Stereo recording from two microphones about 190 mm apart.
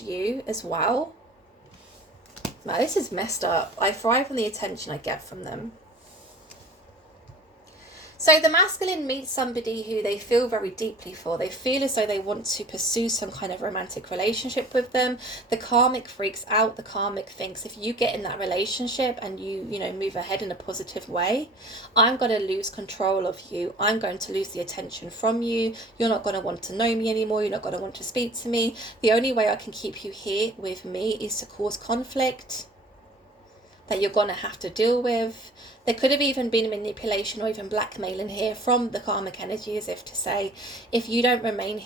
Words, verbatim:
you as well. Man, this is messed up. I thrive on the attention I get from them. So the masculine meets somebody who they feel very deeply for. They feel as though they want to pursue some kind of romantic relationship with them. The karmic freaks out. The karmic thinks, if you get in that relationship and you, you know, move ahead in a positive way, I'm going to lose control of you. I'm going to lose the attention from you. You're not going to want to know me anymore. You're not going to want to speak to me. The only way I can keep you here with me is to cause conflict that you're going to have to deal with. There could have even been manipulation or even blackmailing here from the karmic energy, as if to say, if you don't remain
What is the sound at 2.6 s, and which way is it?
A woman's voice, 20° left (ahead or behind).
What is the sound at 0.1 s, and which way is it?
A woman's voice, 15° left (ahead or behind).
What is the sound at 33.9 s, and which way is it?
A woman's voice, 20° left (ahead or behind).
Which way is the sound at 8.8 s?
20° left (ahead or behind).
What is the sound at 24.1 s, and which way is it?
A woman's voice, 20° left (ahead or behind).